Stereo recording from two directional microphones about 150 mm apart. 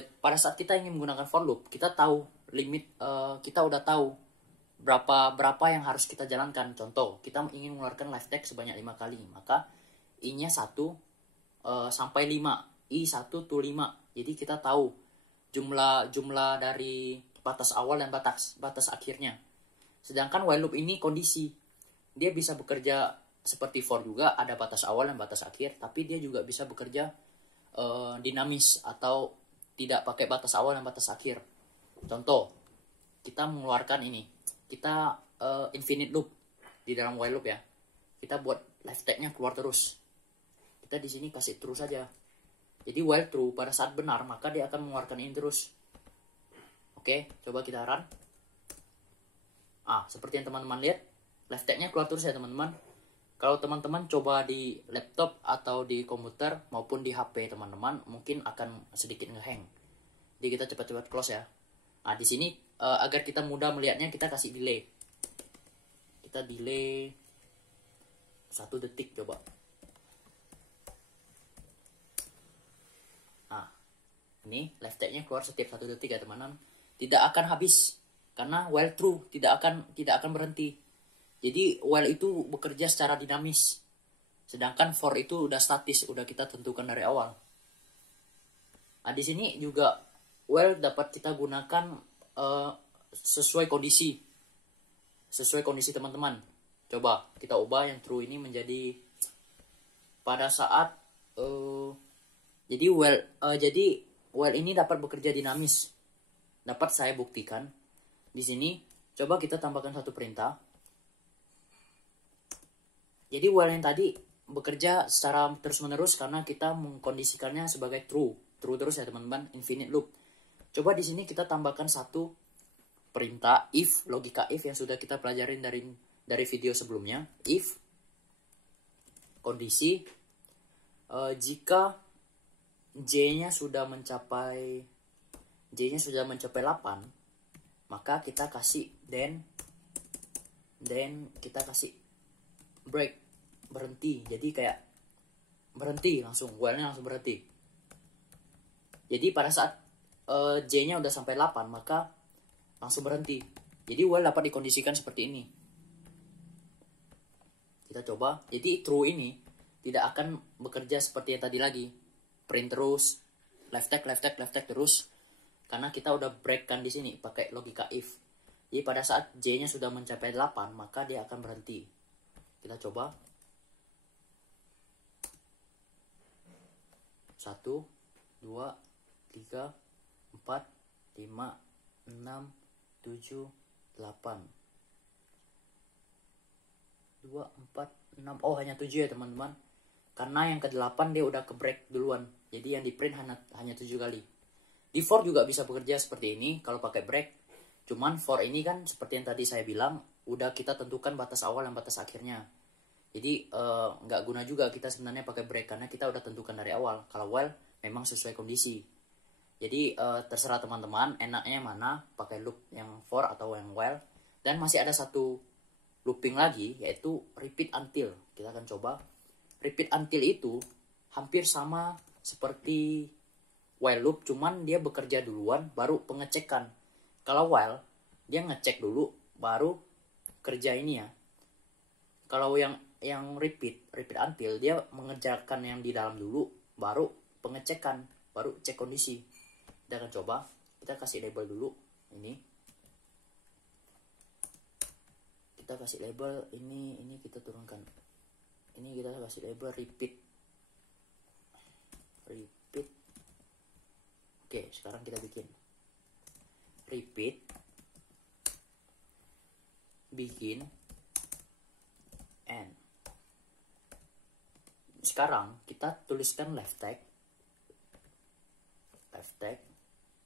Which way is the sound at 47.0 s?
25° right (ahead or behind).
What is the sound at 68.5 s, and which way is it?
Speech, 20° right (ahead or behind).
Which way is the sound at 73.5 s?
25° right (ahead or behind).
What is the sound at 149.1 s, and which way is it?
Speech, 25° right (ahead or behind).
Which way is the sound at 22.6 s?
25° right (ahead or behind).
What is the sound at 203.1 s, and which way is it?
Speech, 20° right (ahead or behind).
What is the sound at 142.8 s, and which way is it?
Speech, 20° right (ahead or behind).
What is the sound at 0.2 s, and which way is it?
Speech, 35° right (ahead or behind).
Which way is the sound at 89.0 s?
25° right (ahead or behind).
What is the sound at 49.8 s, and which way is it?
Speech, 25° right (ahead or behind).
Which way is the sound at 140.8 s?
25° right (ahead or behind).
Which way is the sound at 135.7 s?
25° right (ahead or behind).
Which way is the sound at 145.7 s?
25° right (ahead or behind).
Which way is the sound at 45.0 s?
25° right (ahead or behind).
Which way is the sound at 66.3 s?
25° right (ahead or behind).